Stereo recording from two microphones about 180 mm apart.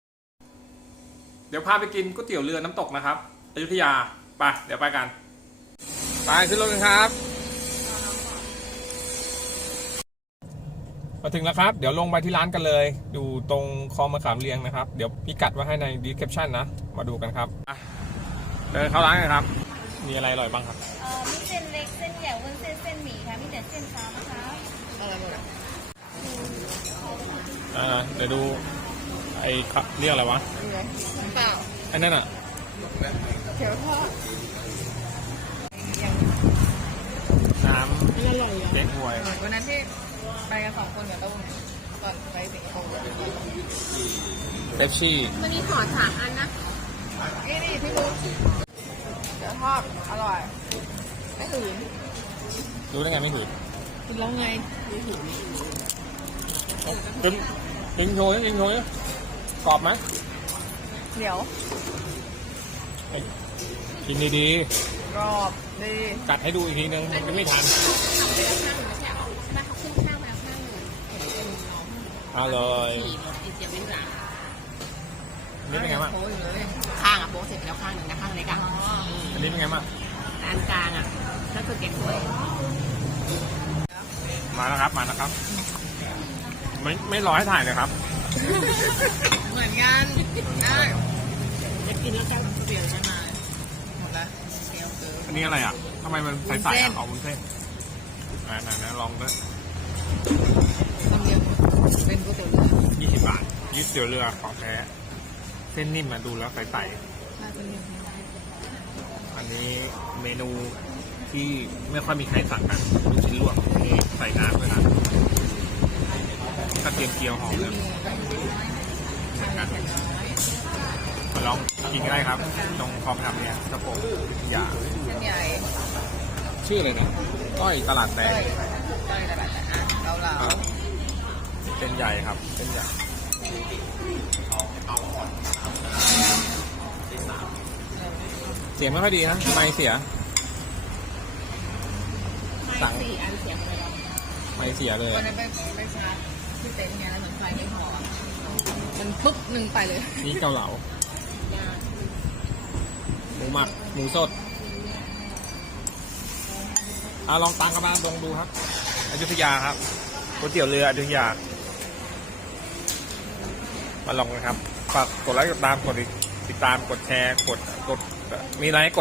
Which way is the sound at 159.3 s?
Centre (ahead or behind).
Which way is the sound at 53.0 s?
25° right (ahead or behind).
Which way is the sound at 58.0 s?
35° right (ahead or behind).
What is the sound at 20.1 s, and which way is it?
A man's voice, 35° right (ahead or behind).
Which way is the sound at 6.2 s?
10° left (ahead or behind).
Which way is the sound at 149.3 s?
55° right (ahead or behind).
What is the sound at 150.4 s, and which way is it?
A man's voice, 25° left (ahead or behind).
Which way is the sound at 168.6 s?
5° right (ahead or behind).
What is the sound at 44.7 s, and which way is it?
Speech, 25° right (ahead or behind).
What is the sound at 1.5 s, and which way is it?
A man's voice, centre (ahead or behind).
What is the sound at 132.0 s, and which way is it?
Speech, 15° left (ahead or behind).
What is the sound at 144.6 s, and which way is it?
Speech, 25° left (ahead or behind).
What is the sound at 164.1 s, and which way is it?
Speech, 10° right (ahead or behind).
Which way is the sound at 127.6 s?
25° left (ahead or behind).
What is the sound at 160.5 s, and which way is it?
Speech, 10° right (ahead or behind).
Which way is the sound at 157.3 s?
30° left (ahead or behind).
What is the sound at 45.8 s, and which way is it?
Speech, 15° left (ahead or behind).